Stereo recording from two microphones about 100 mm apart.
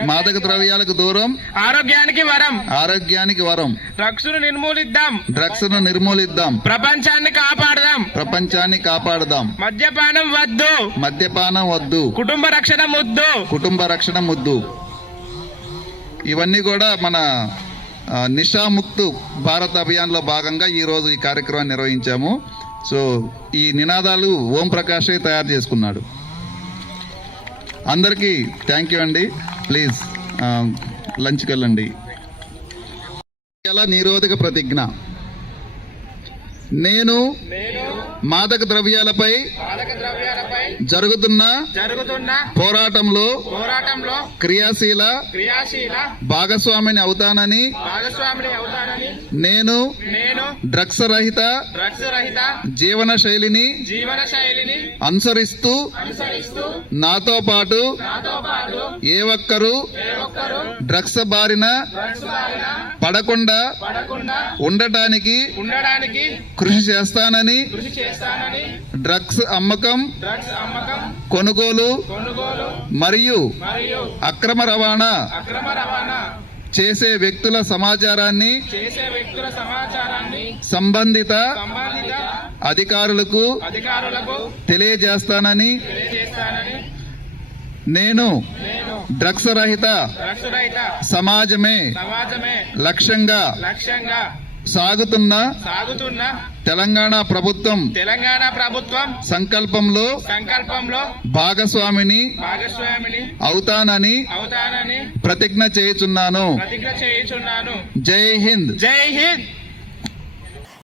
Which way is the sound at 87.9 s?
20° left (ahead or behind).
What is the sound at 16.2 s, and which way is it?
A man's voice, 15° left (ahead or behind).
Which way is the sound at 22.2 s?
15° left (ahead or behind).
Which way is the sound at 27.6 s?
15° left (ahead or behind).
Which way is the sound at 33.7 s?
15° left (ahead or behind).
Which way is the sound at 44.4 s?
15° left (ahead or behind).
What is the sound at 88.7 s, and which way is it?
A man's voice, 20° left (ahead or behind).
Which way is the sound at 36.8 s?
20° left (ahead or behind).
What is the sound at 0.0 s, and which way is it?
A man's voice, 15° left (ahead or behind).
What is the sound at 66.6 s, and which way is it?
A man's voice, 15° left (ahead or behind).